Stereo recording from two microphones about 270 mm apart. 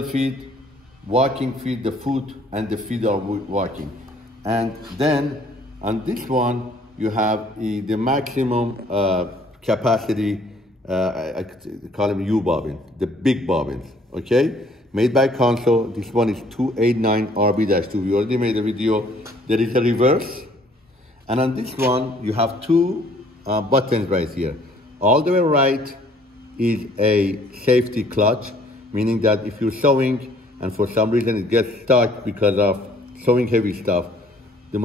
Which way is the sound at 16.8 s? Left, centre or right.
Right.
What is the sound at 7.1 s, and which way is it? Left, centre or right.
Mantra, right.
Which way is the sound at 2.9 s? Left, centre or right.
Right.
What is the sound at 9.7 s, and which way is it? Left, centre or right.
Speech, centre.